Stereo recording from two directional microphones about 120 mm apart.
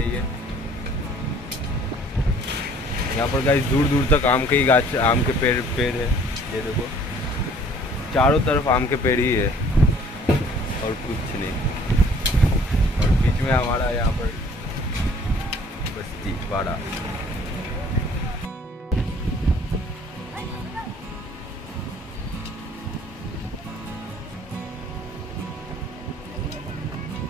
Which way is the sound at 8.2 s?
10° left (ahead or behind).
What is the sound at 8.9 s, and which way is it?
Speech, 25° left (ahead or behind).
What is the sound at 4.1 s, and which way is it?
Speech, 15° left (ahead or behind).